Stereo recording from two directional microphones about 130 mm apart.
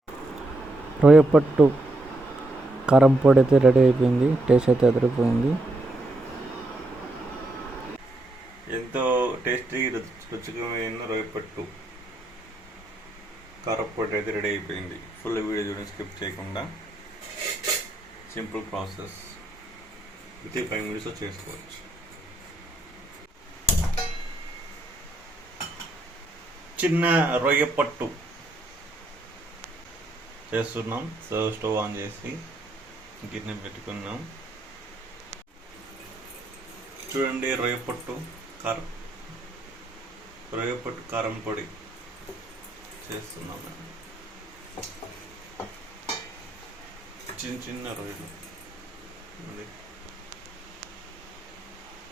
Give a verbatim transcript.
రొయ్యపట్టు కారం పొడి అయితే రెడీ అయిపోయింది. టేస్ట్ అయితే అదిరిపోయింది. ఎంతో టేస్టీ రుచికరమైన రొయ్యపట్టు కారపొడి అయితే రెడీ అయిపోయింది. ఫుల్ వీడియో చూడండి, స్కిప్ చేయకుండా. Simple process, with in five మినిట్స్లో చేసుకోవచ్చు. చిన్న రొయ్యపట్టు చేస్తున్నాం. సో స్టవ్ ఆన్ చేసి గిన్నె పెట్టుకున్నాం. చూడండి, రొయ్యపట్టు కారం రొయ్యపట్టు కారం పొడి చేస్తున్నాం. చిన్న చిన్న రొయ్యలు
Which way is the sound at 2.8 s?
10° right (ahead or behind).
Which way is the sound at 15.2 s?
20° left (ahead or behind).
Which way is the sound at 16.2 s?
35° left (ahead or behind).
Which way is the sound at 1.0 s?
5° right (ahead or behind).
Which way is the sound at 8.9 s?
10° right (ahead or behind).